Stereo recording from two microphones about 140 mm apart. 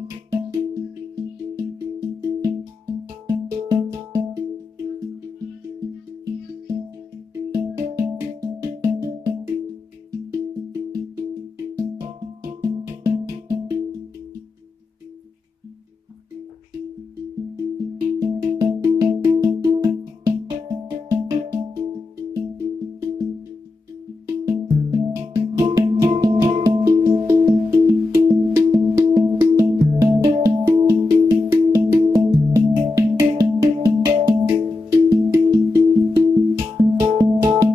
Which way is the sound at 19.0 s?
25° right (ahead or behind).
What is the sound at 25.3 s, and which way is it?
Music, 20° right (ahead or behind).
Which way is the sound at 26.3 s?
35° right (ahead or behind).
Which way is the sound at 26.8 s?
25° right (ahead or behind).